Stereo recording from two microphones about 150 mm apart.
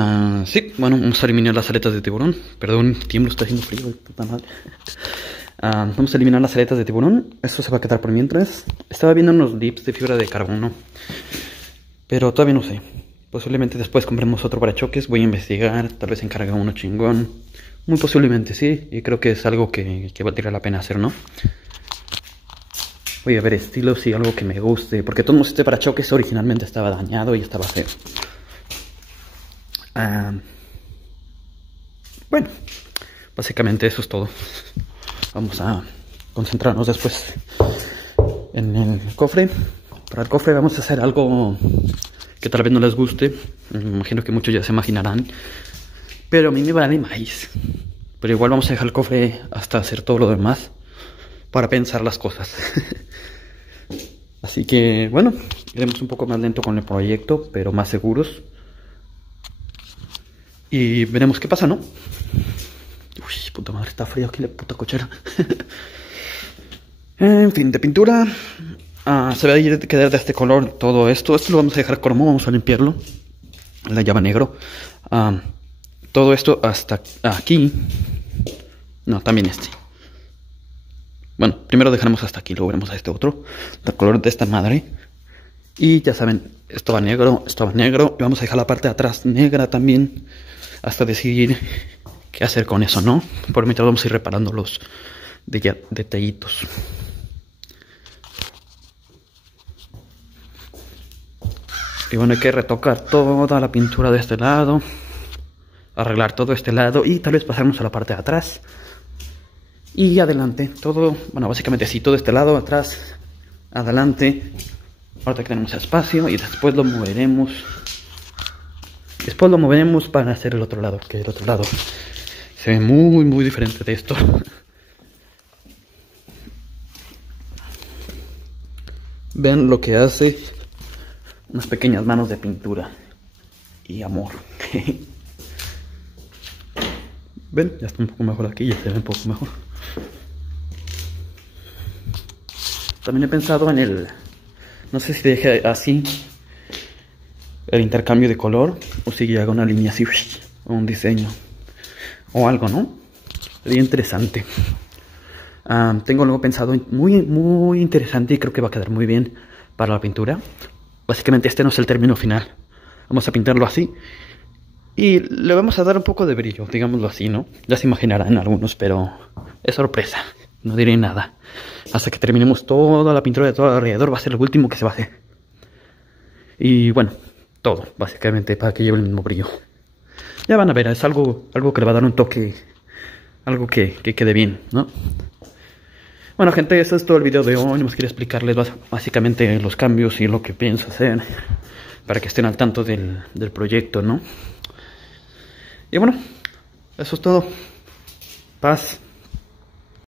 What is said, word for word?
Uh, sí, bueno, vamos a eliminar las aletas de tiburón. Perdón, tiemblo, está haciendo frío, puta madre. Uh, vamos a eliminar las aletas de tiburón. Eso se va a quedar por mientras. Estaba viendo unos dips de fibra de carbono, pero todavía no sé. Posiblemente después compremos otro parachoques. Voy a investigar, tal vez encargue uno chingón. Muy posiblemente sí, y creo que es algo que, que valdría la pena hacer, ¿no? Voy a ver estilos y algo que me guste, porque todo este parachoques originalmente estaba dañado y estaba feo. Uh, bueno, básicamente eso es todo. Vamos a concentrarnos después en el cofre. Para el cofre vamos a hacer algo que tal vez no les guste. Me imagino que muchos ya se imaginarán, pero a mí me vale maíz. Pero igual vamos a dejar el cofre hasta hacer todo lo demás para pensar las cosas. Así que bueno, iremos un poco más lento con el proyecto, pero más seguros. Y veremos qué pasa, ¿no? Uy, puta madre, está frío aquí la puta cochera. En fin, de pintura. Uh, se va a ir a quedar de este color todo esto. Esto lo vamos a dejar cromo, vamos a limpiarlo. La llave negro. Uh, todo esto hasta aquí. No, también este. Bueno, primero dejaremos hasta aquí, luego veremos a este otro. Del color de esta madre. Y ya saben, esto va negro, esto va negro. Y vamos a dejar la parte de atrás negra también. Hasta decidir qué hacer con eso, ¿no? Por mientras vamos a ir reparando los detallitos. Y bueno, hay que retocar toda la pintura de este lado. Arreglar todo este lado. Y tal vez pasarnos a la parte de atrás. Y adelante. Todo, bueno, básicamente así. Todo este lado, atrás, adelante. Ahorita que tenemos espacio. Y después lo moveremos. Después lo moveremos para hacer el otro lado. Que el otro lado se ve muy, muy diferente de esto. Vean lo que hace. Unas pequeñas manos de pintura. Y amor. Ven, ya está un poco mejor aquí. Ya se ve un poco mejor. También he pensado en el... No sé si deje así el intercambio de color, o si haga una línea así, o un diseño, o algo, ¿no? Sería interesante. Um, tengo algo pensado muy, muy interesante y creo que va a quedar muy bien para la pintura. Básicamente este no es el término final. Vamos a pintarlo así y le vamos a dar un poco de brillo, digámoslo así, ¿no? Ya se imaginarán algunos, pero es sorpresa. No diré nada. Hasta que terminemos toda la pintura de todo alrededor, va a ser lo último que se va a hacer. Y bueno, todo, básicamente, para que lleve el mismo brillo. Ya van a ver, es algo, algo que le va a dar un toque, algo que, que quede bien, ¿no? Bueno, gente, eso es todo el video de hoy. No más quería explicarles básicamente los cambios y lo que pienso hacer, para que estén al tanto del, del proyecto, ¿no? Y bueno, eso es todo. Paz.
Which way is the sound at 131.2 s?
15° right (ahead or behind).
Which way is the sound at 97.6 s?
10° left (ahead or behind).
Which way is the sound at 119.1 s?
Centre (ahead or behind).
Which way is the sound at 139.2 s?
5° right (ahead or behind).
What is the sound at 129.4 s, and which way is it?
Speech, 25° right (ahead or behind).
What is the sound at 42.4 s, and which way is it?
A man's voice, 10° right (ahead or behind).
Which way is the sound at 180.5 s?
Centre (ahead or behind).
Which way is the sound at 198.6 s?
10° left (ahead or behind).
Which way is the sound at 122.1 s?
5° left (ahead or behind).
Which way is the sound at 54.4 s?
30° left (ahead or behind).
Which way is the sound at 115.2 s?
10° left (ahead or behind).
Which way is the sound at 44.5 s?
10° left (ahead or behind).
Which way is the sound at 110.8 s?
10° left (ahead or behind).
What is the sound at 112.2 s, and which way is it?
A man's voice, 20° left (ahead or behind).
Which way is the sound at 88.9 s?
10° right (ahead or behind).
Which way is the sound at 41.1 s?
45° right (ahead or behind).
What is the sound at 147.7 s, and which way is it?
Speech, 10° right (ahead or behind).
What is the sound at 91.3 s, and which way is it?
Speech, 5° left (ahead or behind).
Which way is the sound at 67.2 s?
20° left (ahead or behind).